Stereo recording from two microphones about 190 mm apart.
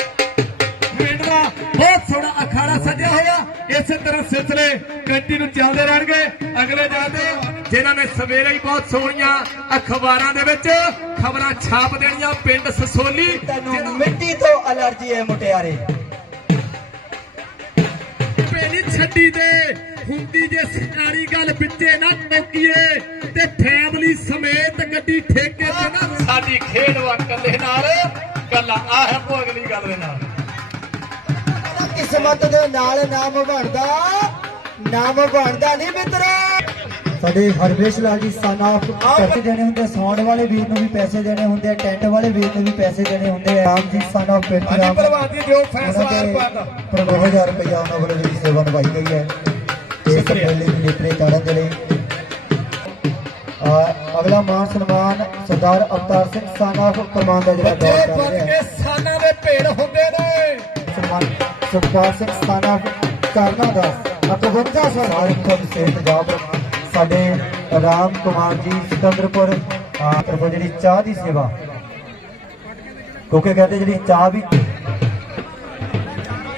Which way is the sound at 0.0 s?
50° left (ahead or behind).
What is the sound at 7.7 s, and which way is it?
A man's voice, 15° left (ahead or behind).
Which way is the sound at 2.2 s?
45° left (ahead or behind).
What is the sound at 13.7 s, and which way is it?
Speech, centre (ahead or behind).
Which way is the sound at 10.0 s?
20° left (ahead or behind).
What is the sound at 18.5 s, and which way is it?
Speech, 55° right (ahead or behind).